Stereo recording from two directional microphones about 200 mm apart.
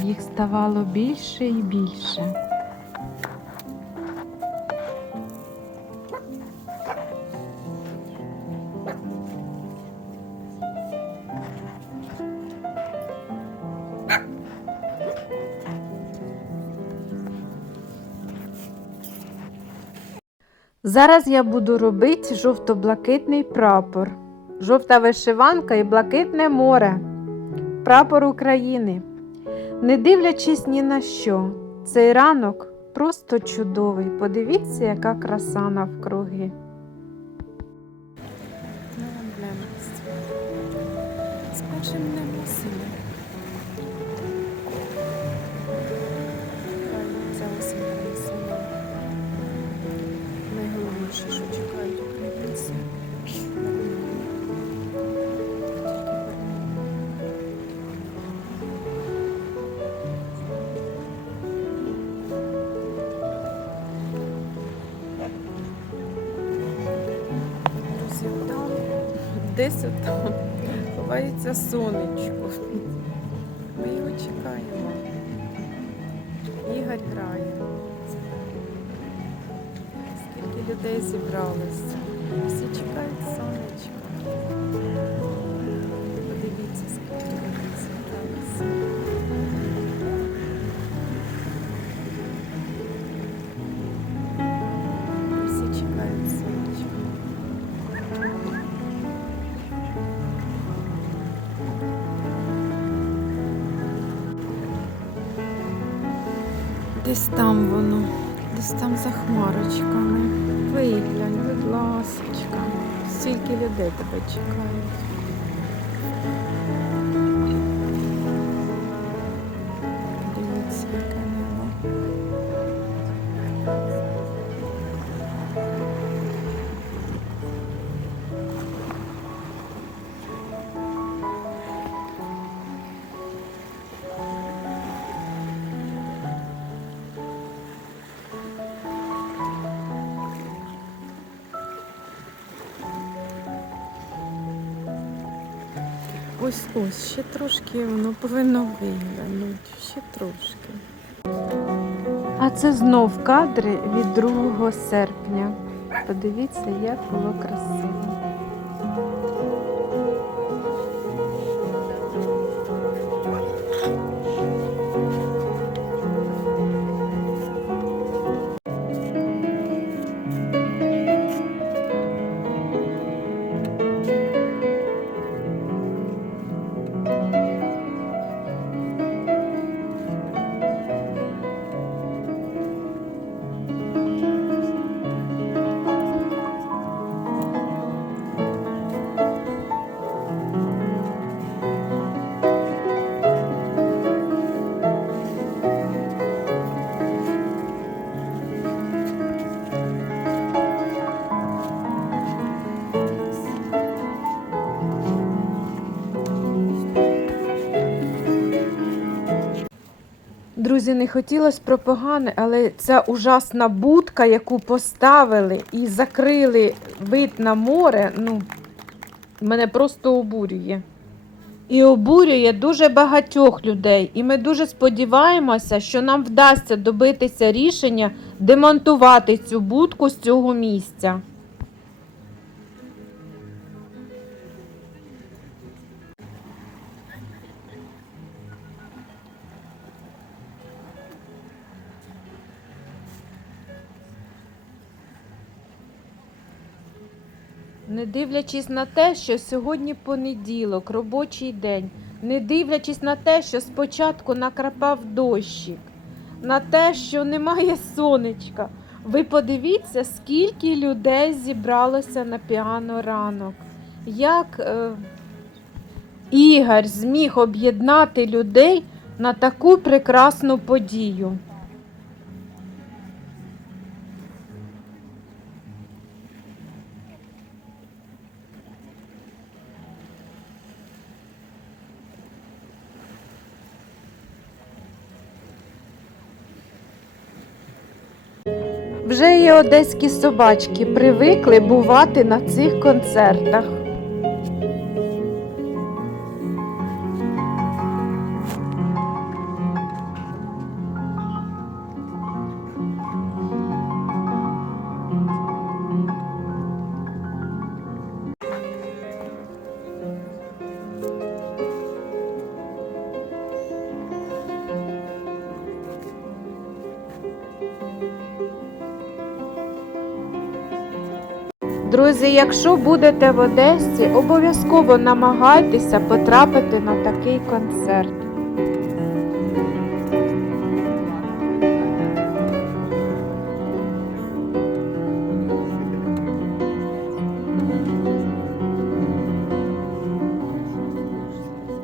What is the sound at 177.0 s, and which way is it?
Music, 40° right (ahead or behind).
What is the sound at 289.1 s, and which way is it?
A woman's voice, 10° left (ahead or behind).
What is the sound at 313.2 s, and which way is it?
Music, 30° left (ahead or behind).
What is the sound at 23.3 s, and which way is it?
Speech, 15° left (ahead or behind).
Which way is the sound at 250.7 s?
15° left (ahead or behind).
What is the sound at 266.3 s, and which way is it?
A woman's voice, 25° left (ahead or behind).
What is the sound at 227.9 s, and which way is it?
A woman's voice, 25° left (ahead or behind).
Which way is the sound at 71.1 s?
15° left (ahead or behind).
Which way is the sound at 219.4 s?
20° left (ahead or behind).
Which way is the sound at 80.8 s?
15° left (ahead or behind).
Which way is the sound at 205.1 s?
15° right (ahead or behind).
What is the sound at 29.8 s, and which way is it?
Speech, 20° left (ahead or behind).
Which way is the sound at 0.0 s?
15° left (ahead or behind).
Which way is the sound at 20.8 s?
20° left (ahead or behind).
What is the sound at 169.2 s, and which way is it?
Music, 35° right (ahead or behind).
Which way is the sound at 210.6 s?
15° left (ahead or behind).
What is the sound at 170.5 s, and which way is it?
Music, 45° right (ahead or behind).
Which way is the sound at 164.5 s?
15° right (ahead or behind).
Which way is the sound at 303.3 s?
30° right (ahead or behind).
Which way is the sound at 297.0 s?
15° left (ahead or behind).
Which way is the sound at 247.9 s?
20° left (ahead or behind).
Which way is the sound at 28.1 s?
15° left (ahead or behind).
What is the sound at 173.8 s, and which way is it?
Music, 40° right (ahead or behind).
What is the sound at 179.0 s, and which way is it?
Music, 40° right (ahead or behind).